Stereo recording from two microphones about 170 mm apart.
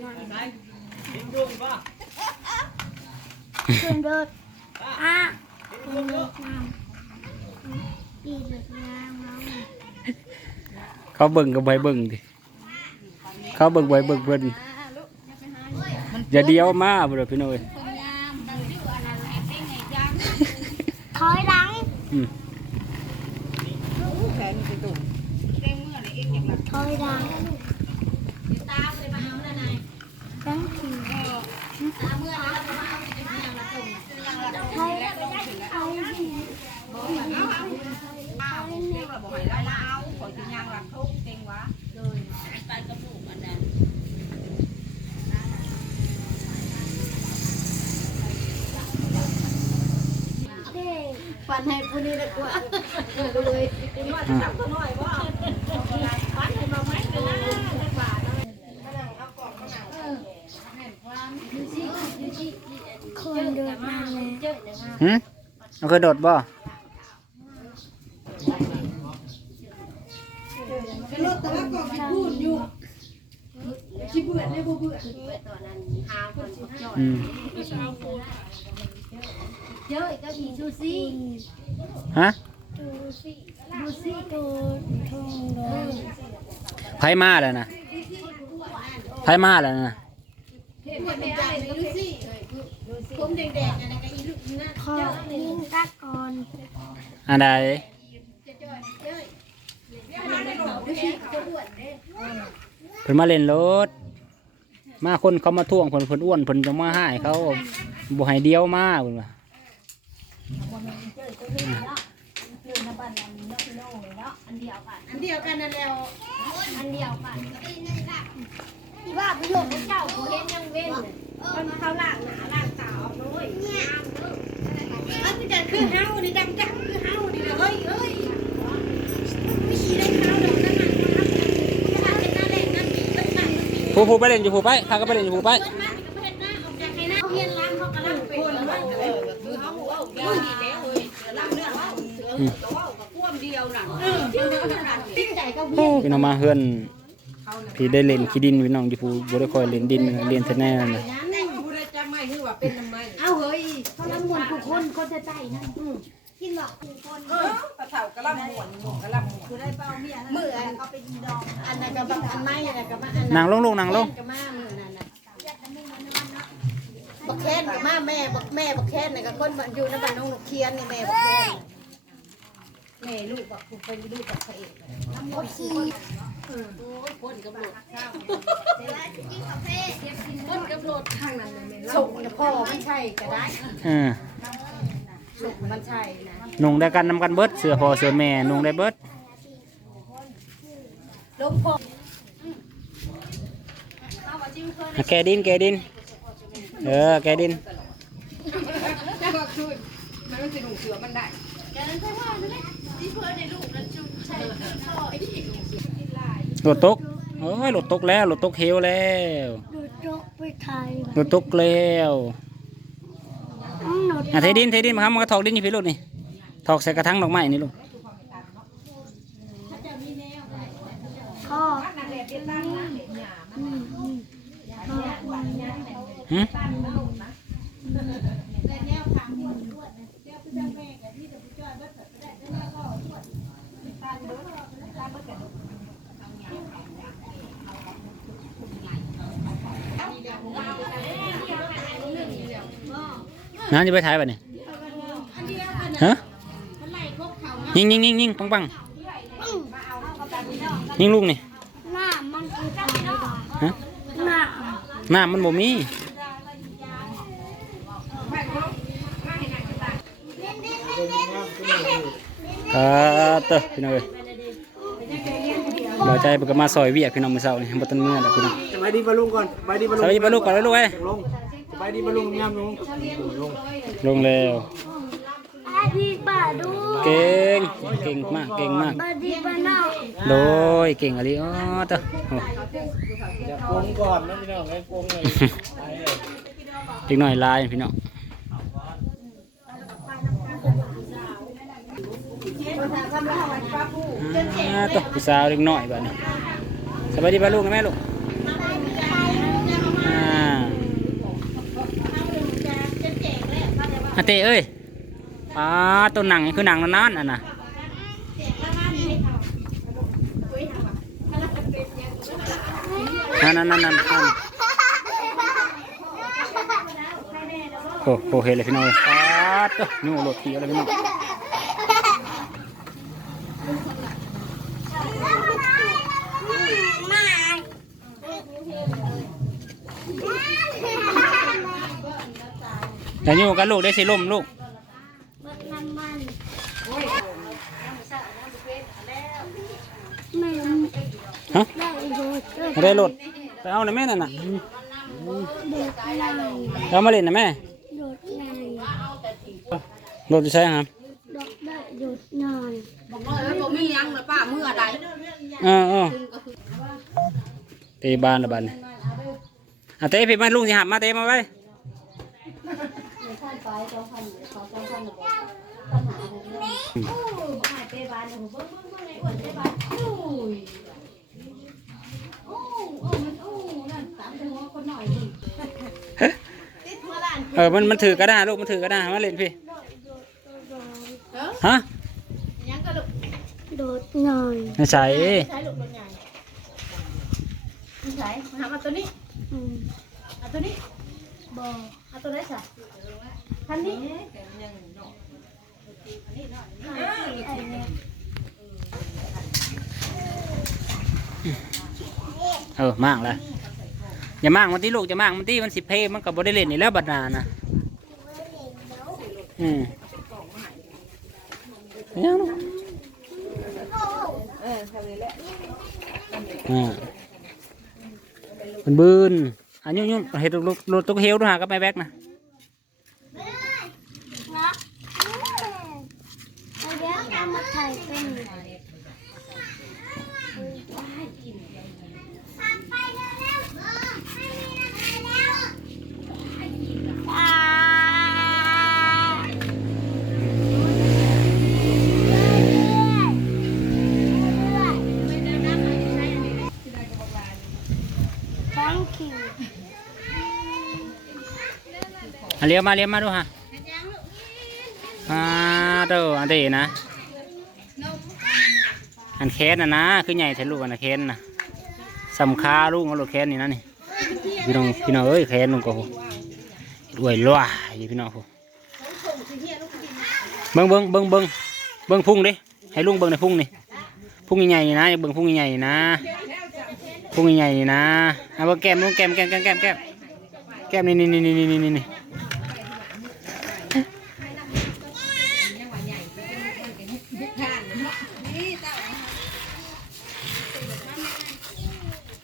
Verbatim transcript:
Hình dung ba. Hình được. À. Hình được nam. Đi được nam không? เขาเบิ่งกับใบเบิ่งดิเขาเบิ่งใบเบิ่งเพิ่นอย่าเดียวมาบ่ดอกพี่น้อยถอยหลังอืมแขนสิตุ่มเต็มมื้อนี่เองอยากหลับถอยหลังตาบ่ได้มาเอานั่นนายตั้งทีเออตาเมื่อนั้นเรามาเอาสิมาเอาละตุ่มถอยแล้วไปได้เอาสิบ่ว่าเอาเอาเอาเนี่ยว่าบ่ให้ได้ละเอาขอสิย่างหลับทุกเต็งวะเลยไปกับลูกอันนั้นปันให้ผู้นี้ดีกว่าเลยเป็นว่าจะทำตัวน้อยว่าปันให้มาไหมกันนะได้บาทเลยเอากล่องมาหนังเออแม่นความดูสิดูสิคนโดดมาเลยหืมเอาเคยโดดบ่กระโดดแต่ละกล่องที่พูดอยู่ที่เบื่อได้บ่เบื่อตอนนั้นหาคนจอดเยอะก็มีดูสิฮะดูสิดูสิดูทองเลยไพ่มาแล้วนะไพ่มาแล้วนะดูสิผมแดงๆอะไรก็อีลูกน่าขอลิงตะกอนอะไรเพิ่นมาเล่นรถมาคนเขามาท่วงเพิ่นเพิ่นอ้วนเพิ่นจะมาให้เขาบ่ให้เดียวมาเพิ่นว่าอันเดียวกันอันเดียวกันนั่นแล้วอันเดียวกันที่ว่าประโยชน์ของเจ้าเขาเห็นยังเว้นมันเขาล่างหนาล่างตาออกเลยงามเลยอันนี้จะคือเฮานี่ดำจังคือเฮานี่เฮ้ยเฮ้ยไม่ชี้ได้เฮาดอกนั่นน่ะนั่นเป็นหน้าแรงนั่นปีนั่นนั่นปีผู้ผู้ไปเล่นอยู่ผู้ไปข้าก็ไปเล่นอยู่ผู้ไปเฮียนล้างเขากำลังไปคนละมันเลยคือเขาเอาเดียวดีแล้วเลยล้างเนื้อเขาตัวเอากับพ่วงเดียวน่ะติ้งใจก็เวียนพี่น้องมาเฮือนพี่ได้เล่นขี้ดินพี่น้องอยู่ผู้บ่ได้คอยเล่นดินเล่นแต่แน่น่ะผู้ได้จะไม่คือว่าเป็นทำไมเอาเฮ้ยเขาละม่วนผู้คนคนจะใจนั่นกินหรอกผู้คนเออตะเฒ่ากะละม่วนหมู่กะละม่วนคือได้เป้าเมียนั่นมื้ออันเขาไปยิงดองอันนั้นก็บางอันไม้อันนั้นก็มาอันนั่งลงๆนั่งลงก็มามื้อนั้นน่ะบักแค้นกับมาแม่บักแม่บักแค้นนี่ก็คนอยู่ในบ้านน้องนกเคียนนี่แม่บักแค้นแม่ลูกบักคุณเป็นลูกกับพระเอกน้ำมันขี้โอ้ยคนกับโหลดข้าวเดี๋ยวจะกินกาแฟเดี๋ยวกินคนกับโหลดข้างนั้นเลยส่งนะพ่อมันใช่ก็ได้อ่าส่งมันใช่นะนุ่งได้กันนำกันเบิดเสือพ่อเสือแม่นุ่งได้เบิดลบพ่อแกดินแกดินเออแกดินจะบอกคืนมันไม่จะหนุ่มเสือมันได้แกนั้นใช่พ่อใช่ไหมที่เพื่อนในลูกนั้นจุ๊บใช่พ่อไอ้ที่หลุดตกโอ้ยหลุดตกแล้วหลุดตกเฮวแล้วหลุดตกไปไทยหลุดตกแล้วอ่ะเทดินเทดินมาครับมันก็ถอกดินอยู่พี่ลูกนี่ถอกใส่กระถางดอกไม้นี่ลูกพ่อหืมน้าจะไปถ่ายป่ะเนี่ยฮะ ยิงยิงยิงยิงปังปังยิงลูกนี่หน้ามันฮะหน้าหน้ามันบ่มีครับเต้อพี่น้องเอ้ยเราใจเปิดมาซอยเวียกพี่น้องมื้อเช้านี่บ่ทันมื้อแล้วพี่น้องสบายดีปะลุงก่อนสบายดีปะลุงสบายดีปะลุงก่อนเลยลูกเอ้ยลงสบายดีปะลุงงามลุงลงลงแล้วสบายดีปะลุงเก่งเก่งมากเก่งมากสบายดีปะน้องโดยเก่งอะไรอ๋อเต้ออย่าโกงก่อนนะพี่น้องให้โกงเลยอีกหน่อยลายพี่น้องอ่าตัวผู้สาวเล็กน้อยบ้านนี้สบายดีบ้านลูกนะแม่ลูกอ่าอาเต้เอ้ยอ่าตัวหนังคือหนังนานๆน่ะนะนั่นนั่นนั่นนั่นโอ้โหเห็นเลยพี่น้องอ่าตัวนู่นรถขี่อะไรพี่น้องแต่อยู่กันลูกได้สิล่มลูกฮะได้รถไปเอาหน่อยแม่นั่นน่ะเอามาเล่นนะแม่รถจะใช่ครับหยุดนอนผมมียังนะป้าเมื่อใดเออเออเตะบานละบานนี่อ่ะเตะพี่มาลูกสิหับมาเตะมาไว้เออมันมันถือกระดาษลูกมันถือกระดาษมาเล่นพี่ฮะยังก็ลูกโดดหน่อยไม่ใช่ใช่ลูกโดดใหญ่ไม่ใช่มาเอาตัวนี้เอาตัวนี้บอเอาตัวนี้ใช่ทันนี้เออมากเลยอย่ามากมันตีลูกอย่ามากมันตีมันสิเพมันกับบได้เล่นนี่แล้วบัดนานะอืมยังลูกอ่าเป็นบืนอันยุ่งยุ่งเห็ดลูกลูกตุ๊กเฮลด้วยฮะกับไม้แบกนะเลี้ยวมาเลี้ยวมาดูฮะอ่าเด้ออันเดีนะอันแค้นนะนะคือใหญ่แทนลูกอันแค้นนะสำคัญลูกของลูกแค้นนี่นะนี่พี่น้องพี่น้องเอ้ยแค้นลุงก็โหรวยรวยพี่น้องโหเบิ้งเบิ้งเบิ้งเบิ้งเบิ้งพุ่งดิให้ลุงเบิ้งในพุ่งนี่พุ่งใหญ่ๆนี่นะเบิ้งพุ่งใหญ่ๆนะพุ่งใหญ่ๆนี่นะเอาเบิ้งแก้มลุงแก้มแก้มแก้มแก้มแก้มแก้มนี่นี่นี่นี่นี่นี่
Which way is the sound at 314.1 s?
20° right (ahead or behind).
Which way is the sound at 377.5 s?
15° left (ahead or behind).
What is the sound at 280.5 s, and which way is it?
Speech, 10° left (ahead or behind).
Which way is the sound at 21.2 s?
5° left (ahead or behind).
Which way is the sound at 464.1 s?
90° left.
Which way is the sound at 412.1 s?
15° left (ahead or behind).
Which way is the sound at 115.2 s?
55° left (ahead or behind).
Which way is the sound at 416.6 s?
20° left (ahead or behind).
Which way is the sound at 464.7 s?
10° left (ahead or behind).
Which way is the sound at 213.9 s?
5° left (ahead or behind).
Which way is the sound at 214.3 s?
20° left (ahead or behind).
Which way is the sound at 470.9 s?
15° left (ahead or behind).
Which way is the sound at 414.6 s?
45° right (ahead or behind).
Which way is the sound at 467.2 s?
Centre (ahead or behind).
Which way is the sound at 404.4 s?
10° left (ahead or behind).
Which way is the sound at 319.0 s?
5° right (ahead or behind).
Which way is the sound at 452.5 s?
Centre (ahead or behind).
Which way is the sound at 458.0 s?
65° left (ahead or behind).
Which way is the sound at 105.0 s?
25° right (ahead or behind).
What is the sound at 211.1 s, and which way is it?
Speech, 15° left (ahead or behind).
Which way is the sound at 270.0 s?
10° left (ahead or behind).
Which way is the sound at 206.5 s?
20° left (ahead or behind).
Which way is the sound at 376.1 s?
15° left (ahead or behind).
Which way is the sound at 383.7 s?
25° left (ahead or behind).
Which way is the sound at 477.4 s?
10° left (ahead or behind).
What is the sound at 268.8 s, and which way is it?
Speech, 25° left (ahead or behind).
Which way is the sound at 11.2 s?
10° left (ahead or behind).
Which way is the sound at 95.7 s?
25° left (ahead or behind).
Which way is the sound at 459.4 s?
5° left (ahead or behind).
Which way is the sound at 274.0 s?
10° left (ahead or behind).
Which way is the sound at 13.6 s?
25° left (ahead or behind).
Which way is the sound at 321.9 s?
5° left (ahead or behind).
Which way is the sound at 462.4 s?
5° left (ahead or behind).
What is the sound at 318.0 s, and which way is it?
Speech, centre (ahead or behind).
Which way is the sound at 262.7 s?
15° left (ahead or behind).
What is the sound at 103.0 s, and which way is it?
Speech, 5° right (ahead or behind).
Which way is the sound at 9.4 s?
10° left (ahead or behind).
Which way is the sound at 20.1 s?
20° left (ahead or behind).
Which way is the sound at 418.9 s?
20° left (ahead or behind).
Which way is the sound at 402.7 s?
Centre (ahead or behind).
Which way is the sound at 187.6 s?
5° left (ahead or behind).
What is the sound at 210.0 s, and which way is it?
Speech, 5° right (ahead or behind).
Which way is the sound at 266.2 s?
10° left (ahead or behind).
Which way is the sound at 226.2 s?
15° left (ahead or behind).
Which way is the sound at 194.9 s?
10° left (ahead or behind).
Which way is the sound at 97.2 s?
5° left (ahead or behind).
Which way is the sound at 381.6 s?
10° left (ahead or behind).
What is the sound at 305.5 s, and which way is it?
Speech, 5° left (ahead or behind).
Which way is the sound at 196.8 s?
10° left (ahead or behind).